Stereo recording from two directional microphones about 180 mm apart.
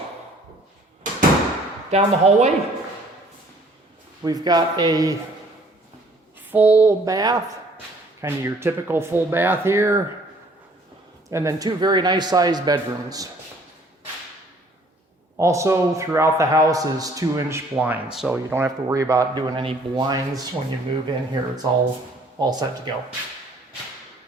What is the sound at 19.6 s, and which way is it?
A man's voice, 30° right (ahead or behind).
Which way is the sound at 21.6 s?
20° right (ahead or behind).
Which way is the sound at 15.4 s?
15° right (ahead or behind).